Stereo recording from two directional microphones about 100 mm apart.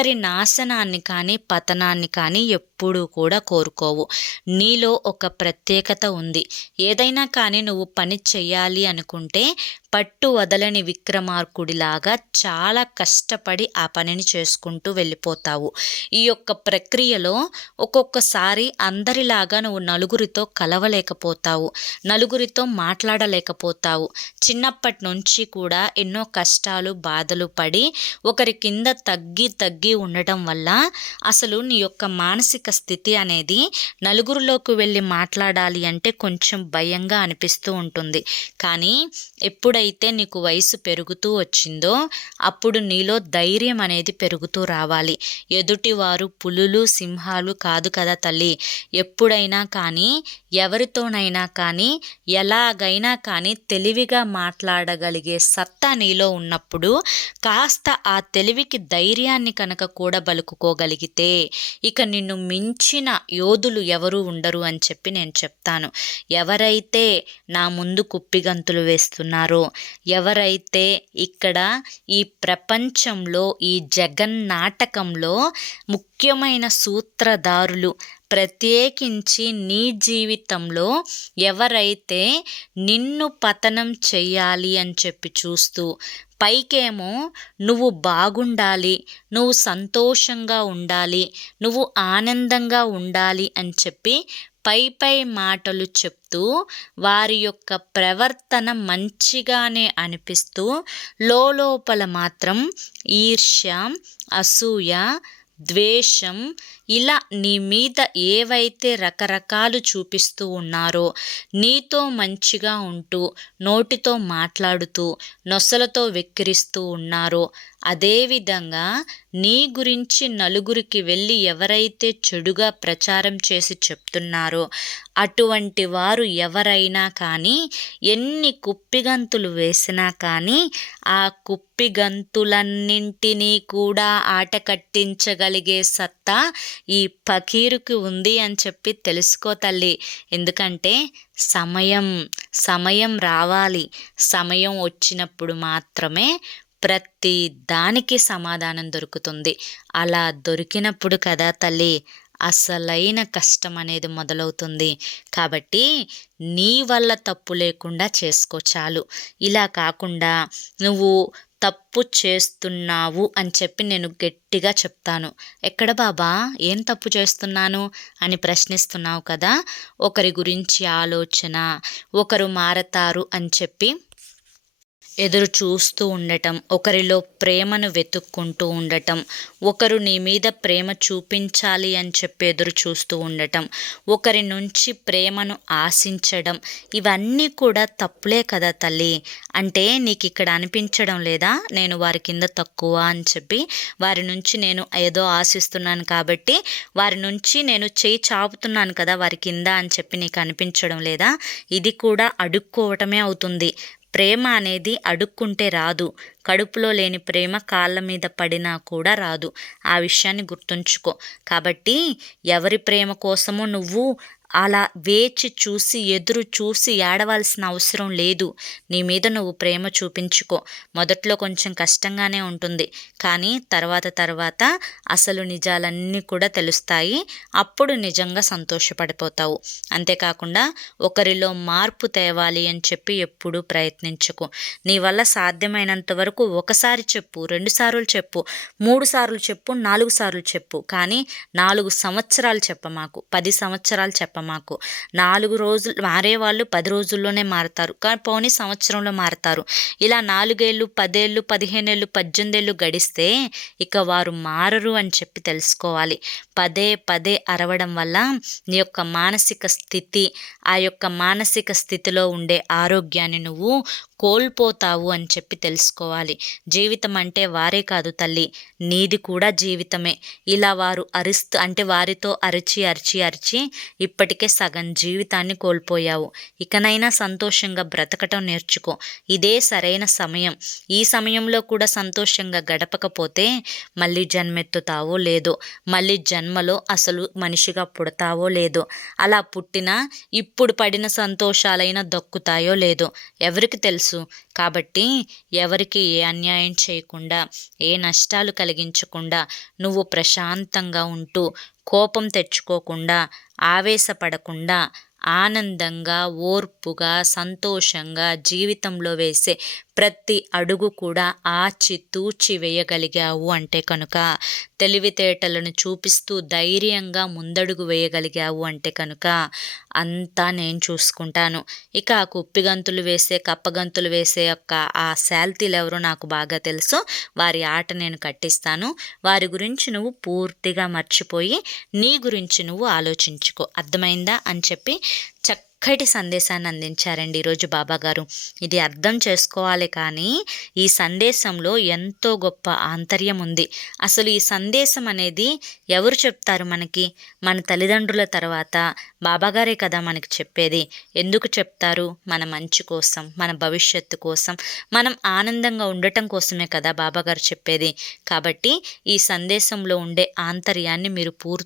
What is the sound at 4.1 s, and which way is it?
Speech, 35° left (ahead or behind).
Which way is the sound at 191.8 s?
40° left (ahead or behind).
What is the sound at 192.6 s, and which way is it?
Speech, 50° left (ahead or behind).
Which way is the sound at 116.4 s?
15° left (ahead or behind).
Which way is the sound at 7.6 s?
35° left (ahead or behind).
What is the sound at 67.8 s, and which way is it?
Speech, 25° left (ahead or behind).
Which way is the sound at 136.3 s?
15° left (ahead or behind).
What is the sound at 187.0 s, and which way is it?
Speech, 5° right (ahead or behind).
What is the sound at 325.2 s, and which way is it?
Speech, 10° right (ahead or behind).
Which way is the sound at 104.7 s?
35° left (ahead or behind).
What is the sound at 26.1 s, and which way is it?
Speech, 10° left (ahead or behind).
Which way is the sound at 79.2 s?
Centre (ahead or behind).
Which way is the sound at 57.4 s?
30° left (ahead or behind).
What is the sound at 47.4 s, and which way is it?
A woman's voice, 30° left (ahead or behind).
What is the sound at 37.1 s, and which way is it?
Speech, 40° left (ahead or behind).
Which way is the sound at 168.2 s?
35° left (ahead or behind).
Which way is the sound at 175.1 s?
15° left (ahead or behind).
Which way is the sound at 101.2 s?
25° left (ahead or behind).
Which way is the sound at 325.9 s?
20° left (ahead or behind).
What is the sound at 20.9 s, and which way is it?
Speech, 20° left (ahead or behind).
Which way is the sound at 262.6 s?
30° left (ahead or behind).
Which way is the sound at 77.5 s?
45° left (ahead or behind).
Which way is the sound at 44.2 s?
30° left (ahead or behind).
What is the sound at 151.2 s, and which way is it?
A woman's voice, 40° left (ahead or behind).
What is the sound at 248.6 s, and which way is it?
A woman's voice, 5° left (ahead or behind).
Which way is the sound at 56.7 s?
60° left (ahead or behind).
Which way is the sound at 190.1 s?
15° left (ahead or behind).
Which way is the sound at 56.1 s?
75° left (ahead or behind).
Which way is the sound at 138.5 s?
15° left (ahead or behind).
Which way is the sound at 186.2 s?
10° left (ahead or behind).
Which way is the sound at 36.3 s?
25° left (ahead or behind).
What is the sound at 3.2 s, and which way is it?
Speech, 45° left (ahead or behind).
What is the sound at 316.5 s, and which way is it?
Speech, 5° left (ahead or behind).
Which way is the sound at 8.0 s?
25° left (ahead or behind).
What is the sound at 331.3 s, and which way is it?
Speech, 5° left (ahead or behind).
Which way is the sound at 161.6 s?
5° left (ahead or behind).